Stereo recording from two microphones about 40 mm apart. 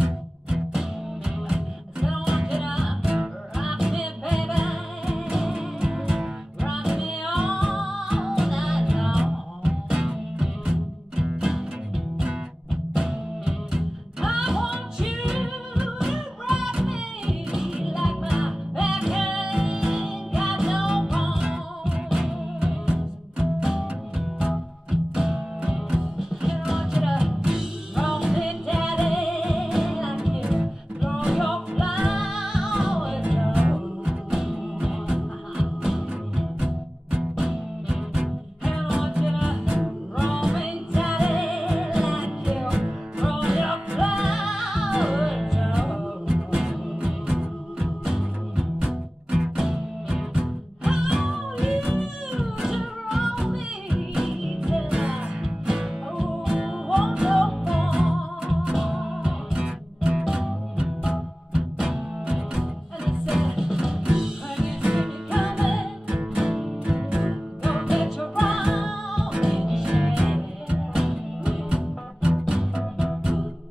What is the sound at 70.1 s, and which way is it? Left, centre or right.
Music, right.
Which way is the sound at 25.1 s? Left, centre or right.
Centre.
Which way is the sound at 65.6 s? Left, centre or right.
Centre.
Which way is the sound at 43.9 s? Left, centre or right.
Centre.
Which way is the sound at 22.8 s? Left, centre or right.
Right.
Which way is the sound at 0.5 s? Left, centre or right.
Centre.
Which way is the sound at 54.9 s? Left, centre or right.
Right.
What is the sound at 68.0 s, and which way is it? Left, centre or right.
Music, centre.